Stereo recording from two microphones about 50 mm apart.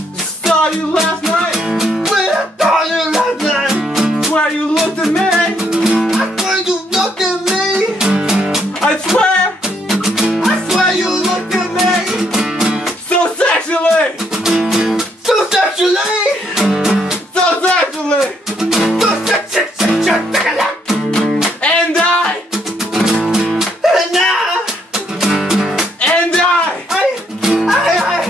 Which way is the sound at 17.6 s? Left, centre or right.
Left.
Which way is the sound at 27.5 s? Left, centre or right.
Centre.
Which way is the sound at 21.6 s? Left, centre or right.
Left.